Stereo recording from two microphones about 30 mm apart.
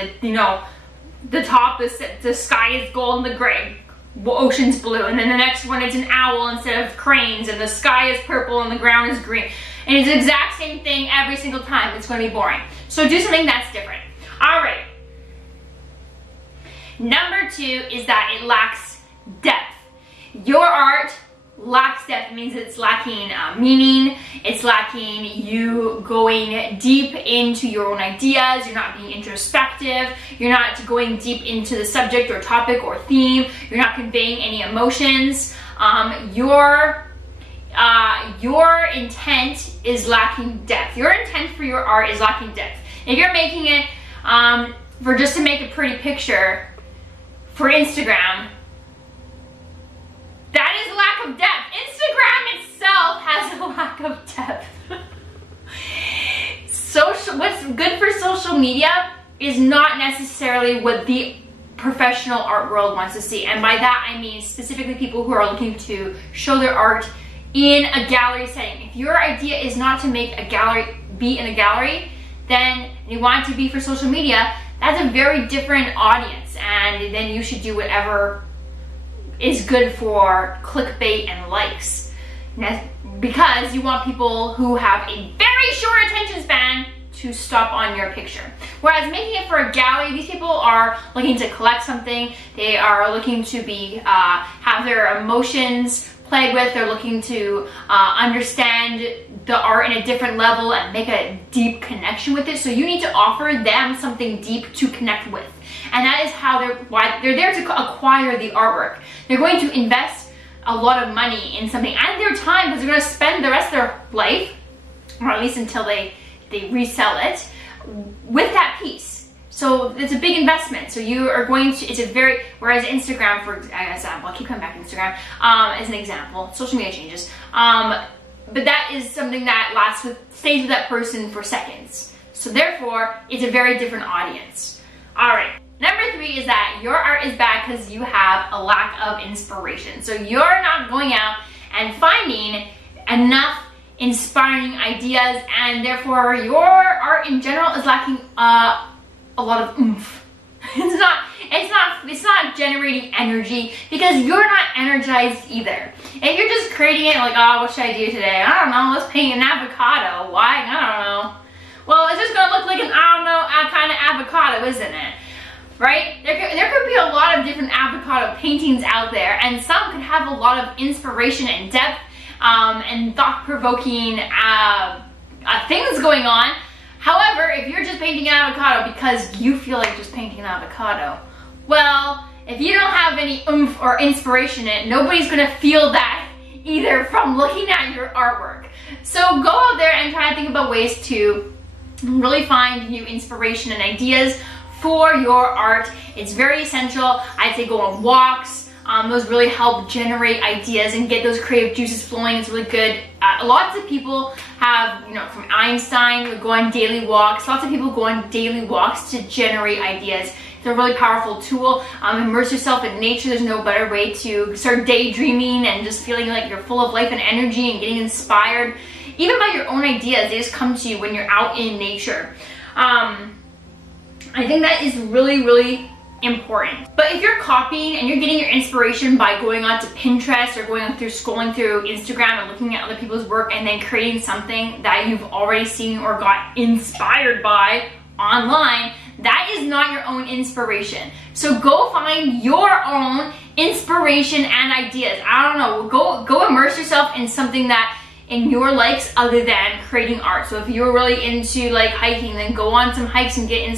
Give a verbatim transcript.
you know, the top is, the sky is gold and the gray, ocean's blue, and then the next one it's an owl instead of cranes, and the sky is purple and the ground is green. And it's the exact same thing every single time. It's going to be boring. So do something that's different. All right. Number two is that it lacks depth. Your art lacks depth. It means it's lacking uh, meaning. It's lacking you going deep into your own ideas. You're not being introspective. You're not going deep into the subject or topic or theme. You're not conveying any emotions. Um, your uh, your intent is lacking depth. Your intent for your art is lacking depth. If you're making it um, for just to make a pretty picture for Instagram, that is a lack of depth. Instagram itself has a lack of depth. Social, what's good for social media is not necessarily what the professional art world wants to see. And by that I mean specifically people who are looking to show their art in a gallery setting. If your idea is not to make a gallery, be in a gallery, then you want it to be for social media, that's a very different audience, and then you should do whatever is good for clickbait and likes, because you want people who have a very short attention span to stop on your picture. Whereas making it for a gallery, these people are looking to collect something, they are looking to be uh, have their emotions played with, they're looking to uh, understand the art in a different level and make a deep connection with it. So you need to offer them something deep to connect with. And that is how they're, why they're there to acquire the artwork. They're going to invest a lot of money in something and their time, because they're going to spend the rest of their life, or at least until they, they resell it, with that piece. So it's a big investment. So you are going to, it's a very, whereas Instagram, for example, I'll keep coming back to Instagram um, as an example, social media changes, um, but that is something that lasts with, stays with that person for seconds. So therefore, it's a very different audience. All right. Number three is that your art is bad because you have a lack of inspiration. So you're not going out and finding enough inspiring ideas, and therefore your art in general is lacking uh, a lot of oomph. It's not, it's not, it's not generating energy because you're not energized either. If you're just creating it like, oh, what should I do today? I don't know, let's paint an avocado. Why? I don't know. Well, it's just gonna look like an, I don't know, kind of avocado, isn't it? Right? There could, there could be a lot of different avocado paintings out there, and some could have a lot of inspiration and depth um, and thought-provoking uh, uh, things going on. However, if you're just painting an avocado because you feel like just painting an avocado, well, if you don't have any oomph or inspiration in it, nobody's gonna feel that either from looking at your artwork. So go out there and try to think about ways to really find new inspiration and ideas for your art. It's very essential. I'd say go on walks. Um, those really help generate ideas and get those creative juices flowing. It's really good. Uh, lots of people have, you know, from Einstein, go on daily walks. Lots of people go on daily walks to generate ideas. It's a really powerful tool. Um, immerse yourself in nature. There's no better way to start daydreaming and just feeling like you're full of life and energy and getting inspired. Even by your own ideas, they just come to you when you're out in nature. Um, I think that is really, really important. But if you're copying and you're getting your inspiration by going onto Pinterest or going through scrolling through Instagram and looking at other people's work and then creating something that you've already seen or got inspired by online, that is not your own inspiration. So go find your own inspiration and ideas. I don't know, go, go immerse yourself in something that in your likes other than creating art. So if you're really into like hiking, then go on some hikes and get inspired.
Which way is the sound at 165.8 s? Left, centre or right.
Centre.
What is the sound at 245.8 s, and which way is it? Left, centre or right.
A woman's voice, centre.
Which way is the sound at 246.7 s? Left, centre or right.
Centre.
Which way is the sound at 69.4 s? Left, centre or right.
Centre.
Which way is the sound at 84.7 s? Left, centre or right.
Centre.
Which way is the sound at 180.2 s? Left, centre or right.
Centre.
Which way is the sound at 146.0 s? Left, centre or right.
Left.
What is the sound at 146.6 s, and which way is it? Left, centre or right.
A woman's voice, centre.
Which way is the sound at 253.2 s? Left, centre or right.
Centre.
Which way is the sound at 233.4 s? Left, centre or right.
Centre.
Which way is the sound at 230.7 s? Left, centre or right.
Centre.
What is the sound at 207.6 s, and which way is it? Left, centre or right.
A woman's voice, centre.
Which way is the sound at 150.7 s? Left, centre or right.
Centre.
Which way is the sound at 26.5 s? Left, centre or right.
Centre.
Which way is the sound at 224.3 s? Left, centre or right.
Centre.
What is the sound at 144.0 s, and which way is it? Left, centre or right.
A woman's voice, centre.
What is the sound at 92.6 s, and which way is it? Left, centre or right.
A woman's voice, centre.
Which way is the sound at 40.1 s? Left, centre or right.
Centre.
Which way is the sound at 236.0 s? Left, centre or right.
Left.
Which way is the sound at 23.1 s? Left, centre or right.
Centre.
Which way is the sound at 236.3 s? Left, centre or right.
Centre.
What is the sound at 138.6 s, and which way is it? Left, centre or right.
A woman's voice, centre.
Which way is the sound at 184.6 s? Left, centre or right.
Centre.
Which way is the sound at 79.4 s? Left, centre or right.
Centre.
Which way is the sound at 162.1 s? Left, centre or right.
Centre.